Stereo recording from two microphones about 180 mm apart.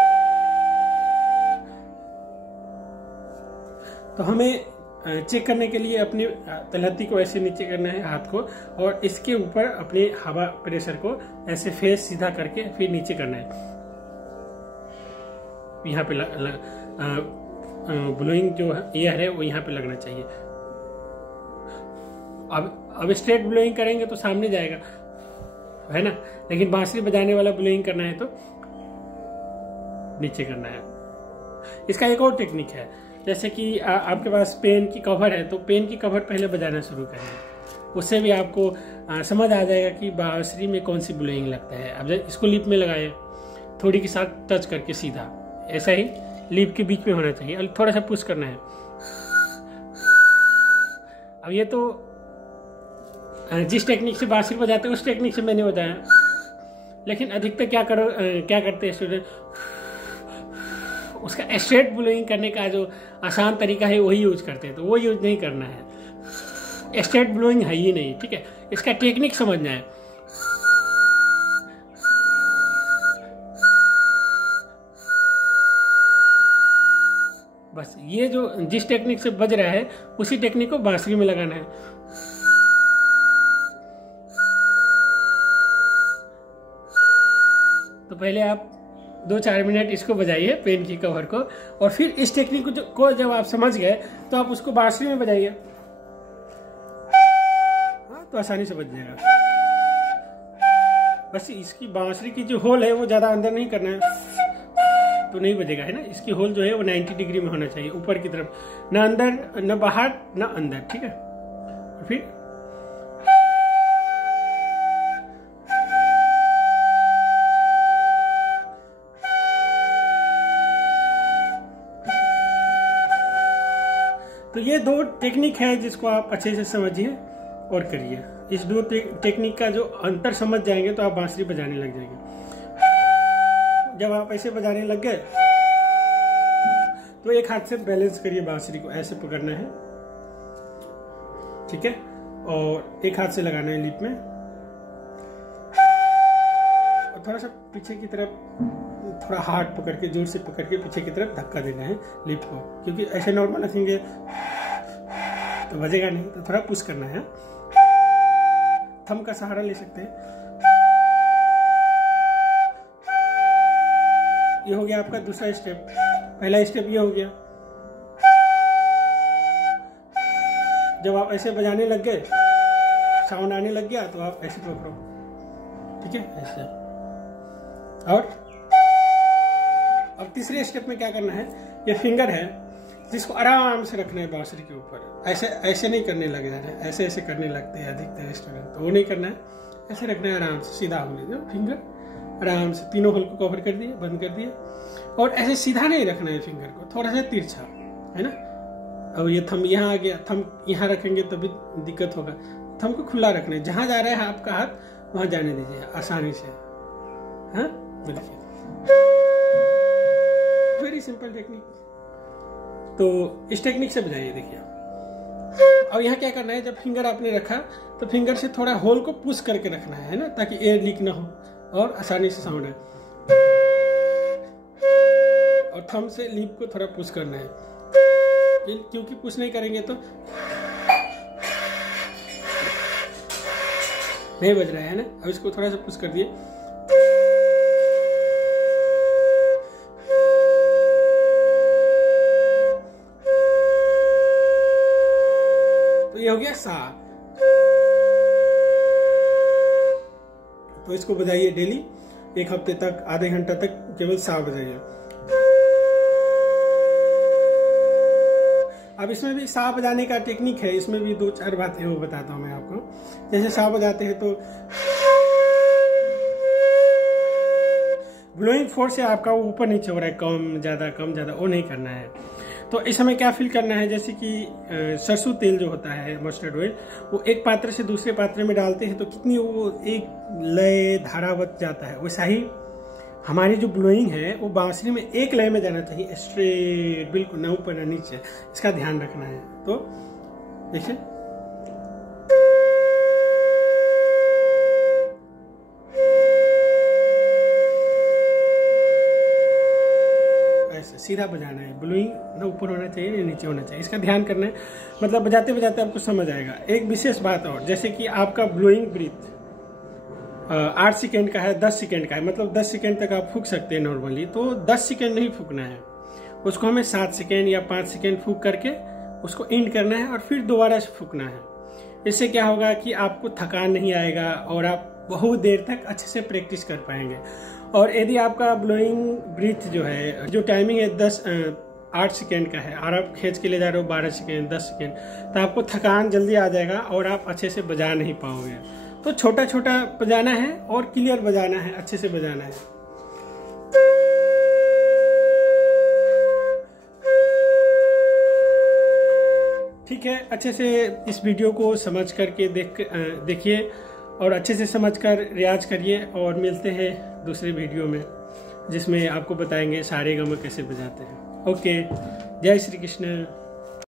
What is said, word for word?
तो हमें चेक करने के लिए अपने तलहटी को ऐसे नीचे करना है, हाथ को, और इसके ऊपर अपने हवा प्रेशर को ऐसे फेस सीधा करके फिर नीचे करना है। यहाँ पे ब्लोइंग जो एयर है वो यहाँ पे लगना चाहिए। अब अब स्ट्रेट ब्लोइंग करेंगे तो सामने जाएगा, है ना, लेकिन बांसुरी बजाने वाला ब्लोइंग करना है तो नीचे करना है। इसका एक और टेक्निक है, जैसे कि आ, आपके पास पेन की कवर है तो पेन की कवर पहले बजाना शुरू करें, उससे भी आपको आ, समझ आ जाएगा कि बांसुरी में कौन सी ब्लोइंग लगता है। अब इसको लिप में लगाए, थोड़ी के साथ टच करके सीधा, ऐसा ही लिप के बीच में होना चाहिए, और थोड़ा सा पुश करना है। अब ये तो जिस टेक्निक से बांसुरी बजाते हैं उस टेक्निक से मैंने बताया, लेकिन अधिकतर क्या करो क्या करते हैं स्टूडेंट, उसका स्ट्रेट ब्लोइंग करने का जो आसान तरीका है वही यूज करते हैं, तो वो यूज नहीं करना है। स्ट्रेट ब्लोइंग है ही नहीं, ठीक है, इसका टेक्निक समझना है। बस ये जो जिस टेक्निक से बज रहा है उसी टेक्निक को बांसुरी में लगाना है। तो पहले आप दो चार मिनट इसको बजाइए पेन की कवर को, और फिर इस टेक्निक को, को जब आप समझ गए तो आप उसको बांसुरी में बजाइए, हाँ, तो आसानी से बज जाएगा। बस इसकी बांसुरी की जो होल है वो ज़्यादा अंदर नहीं करना है तो नहीं बजेगा, है ना। इसकी होल जो है वो नब्बे डिग्री में होना चाहिए, ऊपर की तरफ, ना अंदर ना बाहर ना अंदर, ठीक है। फिर तो ये दो टेक्निक है जिसको आप अच्छे से समझिए और करिए। इस दो टेक्निक का जो अंतर समझ जाएंगे तो आप बांसुरी बजाने लग जाएंगे। जब आप ऐसे बजाने लग गए तो एक हाथ से बैलेंस करिए, बांसुरी को ऐसे पकड़ना है, ठीक है, और एक हाथ से लगाना है लिप में, और थोड़ा सा पीछे की तरफ थोड़ा हार्ड पकड़ के, जोर से पकड़ के पीछे की तरफ धक्का देना है लिप को, क्योंकि ऐसे नॉर्मल रखेंगे तो बजेगा नहीं, तो थोड़ा पुश करना है। थंब का सहारा ले सकते हैं। ये हो गया आपका दूसरा स्टेप। पहला स्टेप ये हो गया। जब आप ऐसे बजाने लग गए, साउंड आने लग गया, तो आप ऐसे पकड़ो, ठीक है, ऐसे। और अब तीसरे स्टेप में क्या करना है, ये फिंगर है जिसको आराम से रखना है बांसुरी के ऊपर ऐसे ऐसे नहीं करने लगे हैं, ऐसे ऐसे करने लगते हैं अधिकतर स्टूडेंट, तो वो नहीं करना है, ऐसे रखना है आराम से, सीधा उंगली दो फिंगर आराम से, तीनों होल को कवर कर दिए, बंद कर दिए, और ऐसे सीधा नहीं रखना है फिंगर को, थोड़ा सा तिरछा, है ना। अब ये थंब यहाँ आ गया, थंब यहाँ रखेंगे तभी दिक्कत होगा, थंब को खुला रखना है, जहाँ जा रहा है आपका हाथ वहाँ जाने दीजिए आसानी से। हाँ, वेरी सिंपल टेक्निक। तो इस टेक्निक से बजाइए, देखिए। अब यहाँ क्या करना है, जब फिंगर आपने रखा तो फिंगर से थोड़ा होल को पुश करके रखना है ना, ताकि एयर लीक ना हो और आसानी से साउंड है। और थंब से लिप को थोड़ा पुश करना है, क्योंकि पुश नहीं करेंगे तो नहीं बज रहा है ना। अब इसको थोड़ा सा पुश कर दिए, तो ये हो गया सा। तो इसको बजाइए डेली, एक हफ्ते तक, आधे घंटा तक केवल सा बजाइए। अब इसमें भी सा बजाने का टेक्निक है, इसमें भी दो चार बातें वो बताता हूँ मैं आपको। जैसे सा बजाते हैं तो ब्लोइंग फोर्स से आपका ऊपर नीचे हो रहा है, कम ज्यादा कम ज्यादा, वो नहीं करना है। तो इस समय क्या फील करना है, जैसे कि सरसों तेल जो होता है, मस्टर्ड ऑयल, वो एक पात्र से दूसरे पात्र में डालते हैं तो कितनी वो एक लय धारावत जाता है, वैसा ही हमारी जो ब्लोइंग है वो बांसुरी में एक लय में जाना चाहिए, स्ट्रेट, बिल्कुल ना ऊपर ना नीचे, इसका ध्यान रखना है। तो देखिए, ऐसे सीधा बजाना है, ब्लोइंग ना ऊपर होना चाहिए ना नीचे होना चाहिए, इसका ध्यान करना है। मतलब बजाते बजाते आपको समझ आएगा। एक विशेष बात और, जैसे कि आपका ब्लोइंग ब्रीथ आठ सेकेंड का है, दस सेकेंड का है, मतलब दस सेकेंड तक आप फूंक सकते हैं नॉर्मली, तो दस सेकेंड नहीं फूंकना है, उसको हमें सात सेकेंड या पाँच सेकेंड फूंक करके उसको एंड करना है और फिर दोबारा से फूंकना है। इससे क्या होगा कि आपको थकान नहीं आएगा और आप बहुत देर तक अच्छे से प्रैक्टिस कर पाएंगे। और यदि आपका ब्लोइंग ब्रीथ जो है, जो टाइमिंग है दस आठ सेकेंड का है और आप खींच के ले जा रहे हो बारह सेकेंड दस सेकेंड, तो आपको थकान जल्दी आ जाएगा और आप अच्छे से बजा नहीं पाओगे। तो छोटा छोटा बजाना है और क्लियर बजाना है, अच्छे से बजाना है। ठीक है, अच्छे से इस वीडियो को समझ करके देख देखिए और अच्छे से समझकर रियाज करिए, और मिलते हैं दूसरे वीडियो में जिसमें आपको बताएंगे सारे गामा कैसे बजाते हैं। ओके, जय श्री कृष्ण।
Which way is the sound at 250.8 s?
15° left (ahead or behind).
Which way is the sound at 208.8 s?
20° left (ahead or behind).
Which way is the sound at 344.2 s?
15° right (ahead or behind).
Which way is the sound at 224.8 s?
20° left (ahead or behind).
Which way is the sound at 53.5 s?
5° left (ahead or behind).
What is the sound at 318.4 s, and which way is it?
Speech, 5° left (ahead or behind).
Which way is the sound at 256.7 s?
15° left (ahead or behind).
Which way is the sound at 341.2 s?
15° left (ahead or behind).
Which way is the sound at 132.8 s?
10° left (ahead or behind).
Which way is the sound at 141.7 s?
15° left (ahead or behind).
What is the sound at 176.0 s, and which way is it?
Speech, 25° left (ahead or behind).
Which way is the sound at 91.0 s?
5° left (ahead or behind).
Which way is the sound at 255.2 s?
15° left (ahead or behind).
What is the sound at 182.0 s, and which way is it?
Speech, 20° left (ahead or behind).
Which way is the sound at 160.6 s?
15° left (ahead or behind).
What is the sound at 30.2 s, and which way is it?
Speech, 10° left (ahead or behind).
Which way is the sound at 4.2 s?
15° left (ahead or behind).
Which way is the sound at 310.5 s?
10° left (ahead or behind).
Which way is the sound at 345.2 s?
15° left (ahead or behind).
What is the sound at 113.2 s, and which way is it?
Music, 10° left (ahead or behind).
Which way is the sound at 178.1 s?
20° left (ahead or behind).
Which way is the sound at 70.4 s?
10° left (ahead or behind).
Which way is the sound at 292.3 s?
20° left (ahead or behind).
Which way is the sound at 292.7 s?
20° left (ahead or behind).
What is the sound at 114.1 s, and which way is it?
Wind instrument, 15° left (ahead or behind).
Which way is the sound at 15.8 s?
10° left (ahead or behind).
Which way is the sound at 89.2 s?
5° left (ahead or behind).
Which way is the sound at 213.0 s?
15° left (ahead or behind).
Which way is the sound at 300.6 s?
15° left (ahead or behind).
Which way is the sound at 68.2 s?
5° left (ahead or behind).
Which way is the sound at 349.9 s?
10° left (ahead or behind).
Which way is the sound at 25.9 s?
10° left (ahead or behind).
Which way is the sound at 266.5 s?
15° right (ahead or behind).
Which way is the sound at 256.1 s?
15° left (ahead or behind).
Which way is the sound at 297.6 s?
15° left (ahead or behind).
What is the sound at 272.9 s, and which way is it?
Speech, 10° left (ahead or behind).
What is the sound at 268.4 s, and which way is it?
Speech, 15° left (ahead or behind).